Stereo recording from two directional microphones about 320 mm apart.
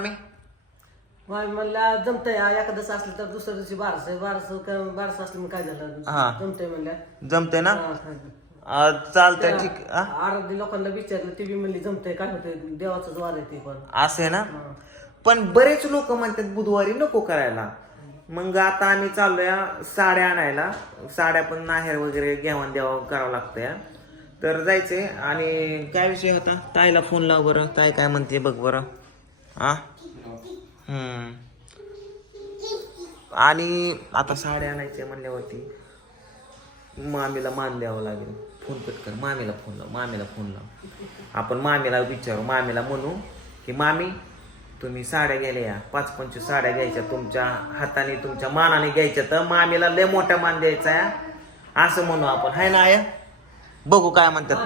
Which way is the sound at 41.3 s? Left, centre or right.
Centre.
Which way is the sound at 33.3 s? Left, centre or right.
Centre.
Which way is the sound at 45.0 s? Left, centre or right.
Centre.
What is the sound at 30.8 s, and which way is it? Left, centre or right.
Speech, centre.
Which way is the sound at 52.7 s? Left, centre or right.
Right.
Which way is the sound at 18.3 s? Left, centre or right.
Centre.